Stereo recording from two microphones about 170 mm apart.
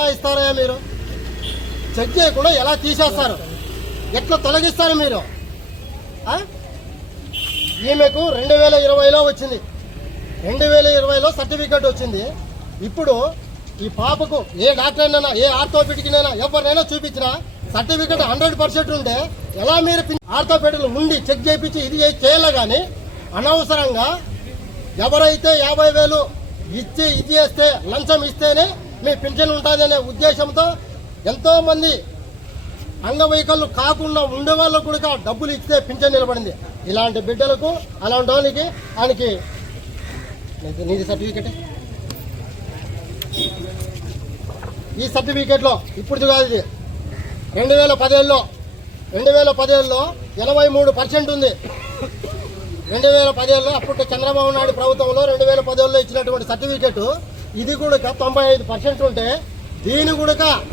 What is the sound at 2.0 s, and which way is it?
A man's voice, 20° left (ahead or behind).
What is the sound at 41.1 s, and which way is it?
Speech, 80° left.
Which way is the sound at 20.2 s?
15° left (ahead or behind).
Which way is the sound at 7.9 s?
15° left (ahead or behind).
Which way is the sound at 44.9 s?
15° left (ahead or behind).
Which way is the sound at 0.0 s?
15° left (ahead or behind).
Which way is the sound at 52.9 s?
30° left (ahead or behind).